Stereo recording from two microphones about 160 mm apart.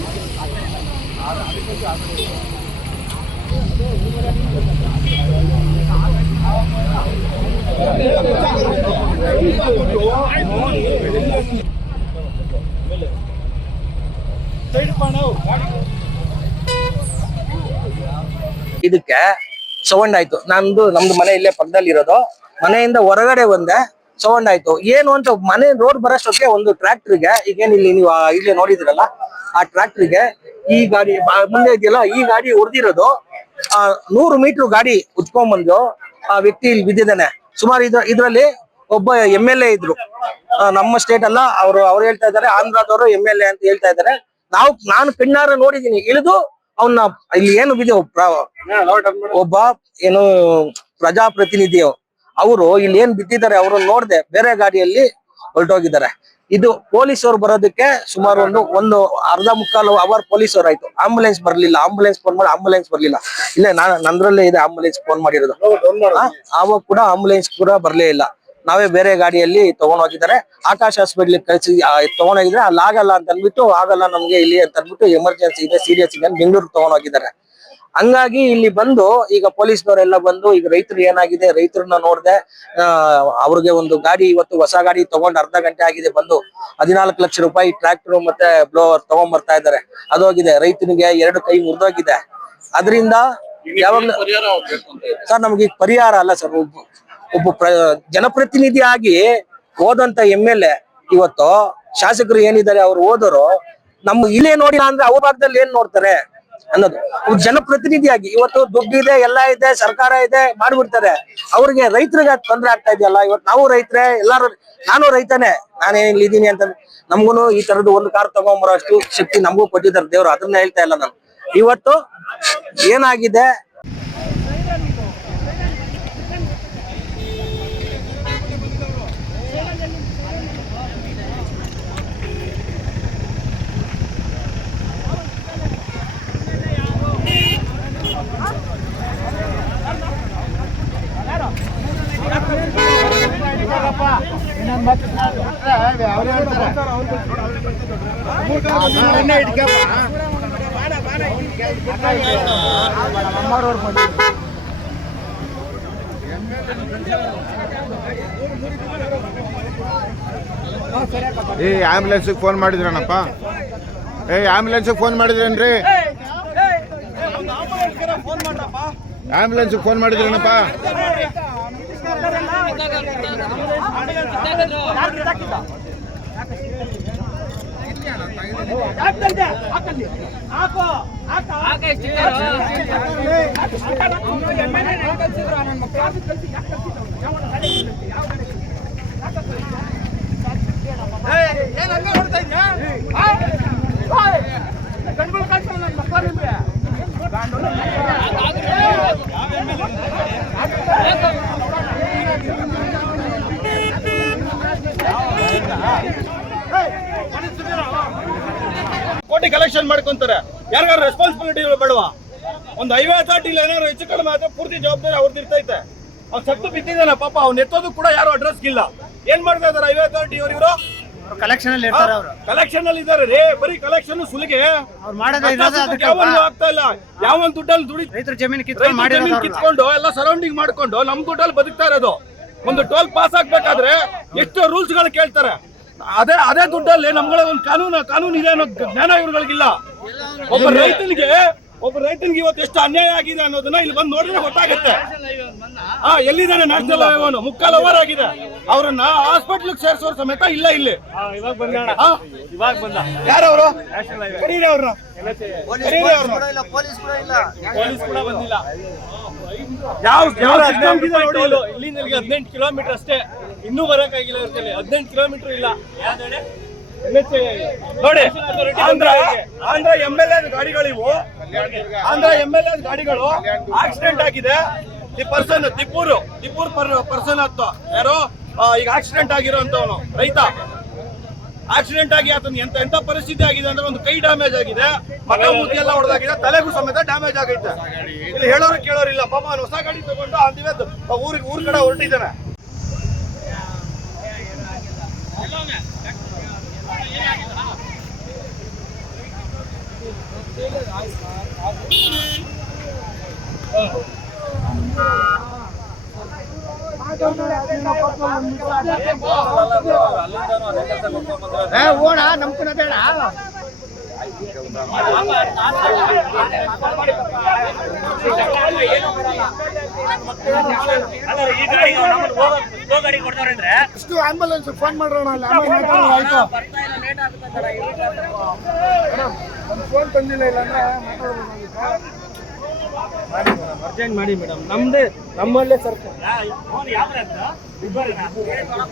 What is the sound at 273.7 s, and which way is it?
A man's voice, 20° right (ahead or behind).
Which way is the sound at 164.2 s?
15° left (ahead or behind).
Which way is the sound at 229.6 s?
40° right (ahead or behind).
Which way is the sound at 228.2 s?
Centre (ahead or behind).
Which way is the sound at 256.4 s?
25° left (ahead or behind).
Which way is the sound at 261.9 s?
30° right (ahead or behind).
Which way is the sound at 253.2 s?
50° right (ahead or behind).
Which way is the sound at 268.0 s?
5° right (ahead or behind).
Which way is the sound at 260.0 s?
15° left (ahead or behind).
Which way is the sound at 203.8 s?
50° right (ahead or behind).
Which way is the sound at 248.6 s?
40° right (ahead or behind).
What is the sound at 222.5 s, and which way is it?
Speech, 45° right (ahead or behind).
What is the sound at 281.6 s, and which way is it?
A man's voice, 30° right (ahead or behind).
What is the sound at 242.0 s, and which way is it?
A man's voice, 50° right (ahead or behind).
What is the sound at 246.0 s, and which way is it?
A man's voice, 40° right (ahead or behind).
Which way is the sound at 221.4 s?
Centre (ahead or behind).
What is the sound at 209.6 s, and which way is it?
Speech, 40° right (ahead or behind).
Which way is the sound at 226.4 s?
45° right (ahead or behind).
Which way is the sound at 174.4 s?
35° left (ahead or behind).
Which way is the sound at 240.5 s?
35° left (ahead or behind).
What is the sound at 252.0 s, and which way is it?
A man's voice, 40° right (ahead or behind).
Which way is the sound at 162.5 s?
5° right (ahead or behind).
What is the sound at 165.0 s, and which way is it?
A man's voice, 30° right (ahead or behind).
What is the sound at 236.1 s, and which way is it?
A man's voice, 25° right (ahead or behind).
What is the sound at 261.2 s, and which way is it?
Speech, 20° left (ahead or behind).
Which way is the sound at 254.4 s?
50° right (ahead or behind).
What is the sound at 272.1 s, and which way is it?
A man's voice, 25° right (ahead or behind).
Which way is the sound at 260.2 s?
5° left (ahead or behind).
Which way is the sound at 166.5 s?
90° right.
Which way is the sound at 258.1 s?
Centre (ahead or behind).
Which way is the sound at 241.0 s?
35° right (ahead or behind).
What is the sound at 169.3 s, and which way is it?
A man's voice, 75° right (ahead or behind).